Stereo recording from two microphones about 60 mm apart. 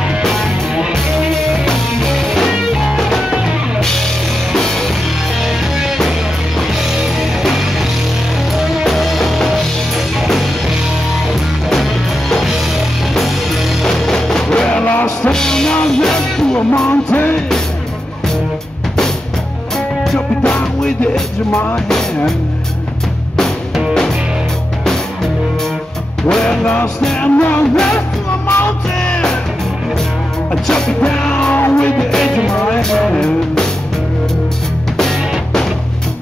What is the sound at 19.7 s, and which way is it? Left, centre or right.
Music, centre.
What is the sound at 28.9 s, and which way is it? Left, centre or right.
Music, centre.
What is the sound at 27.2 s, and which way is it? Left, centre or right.
Music, left.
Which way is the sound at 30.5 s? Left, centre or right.
Centre.